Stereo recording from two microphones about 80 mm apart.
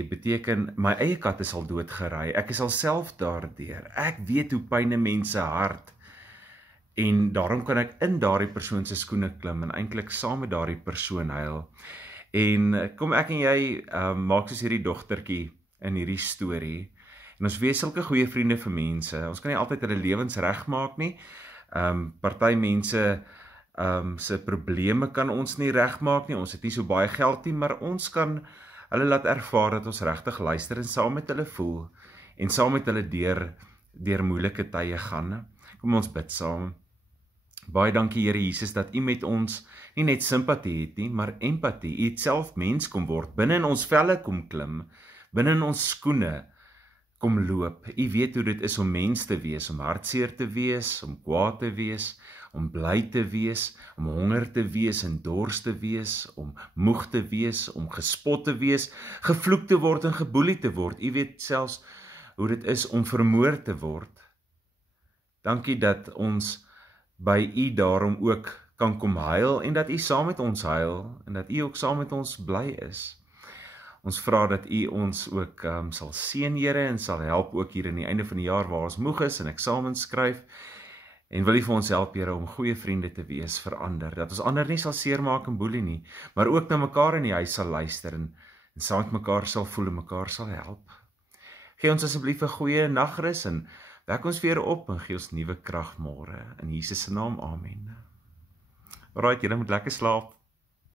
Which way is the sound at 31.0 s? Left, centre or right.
Right.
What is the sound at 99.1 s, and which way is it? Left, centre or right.
Speech, right.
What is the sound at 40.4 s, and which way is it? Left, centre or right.
Speech, right.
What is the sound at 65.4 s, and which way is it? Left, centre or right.
Speech, right.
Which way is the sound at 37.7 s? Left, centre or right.
Right.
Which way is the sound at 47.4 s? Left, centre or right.
Right.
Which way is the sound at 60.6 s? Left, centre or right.
Right.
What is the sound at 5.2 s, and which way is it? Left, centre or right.
Speech, right.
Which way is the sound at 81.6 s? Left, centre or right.
Right.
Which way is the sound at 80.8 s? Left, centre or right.
Right.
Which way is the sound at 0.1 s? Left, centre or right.
Right.